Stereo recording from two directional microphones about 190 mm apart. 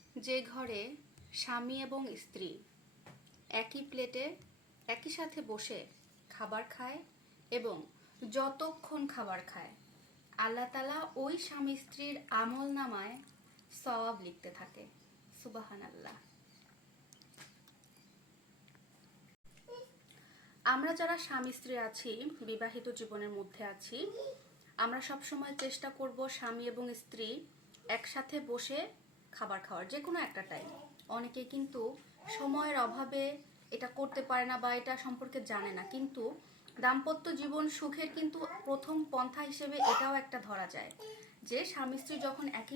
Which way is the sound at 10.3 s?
20° right (ahead or behind).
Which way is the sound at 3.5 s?
20° right (ahead or behind).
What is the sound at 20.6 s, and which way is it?
A woman's voice, 20° right (ahead or behind).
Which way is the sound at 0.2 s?
20° right (ahead or behind).